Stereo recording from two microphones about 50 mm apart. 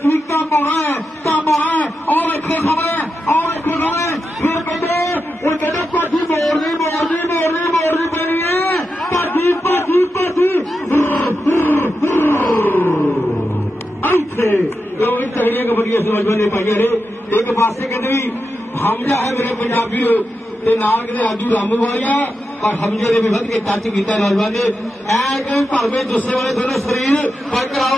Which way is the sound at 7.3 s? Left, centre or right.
Left.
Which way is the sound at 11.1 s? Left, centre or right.
Left.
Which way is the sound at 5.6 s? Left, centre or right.
Left.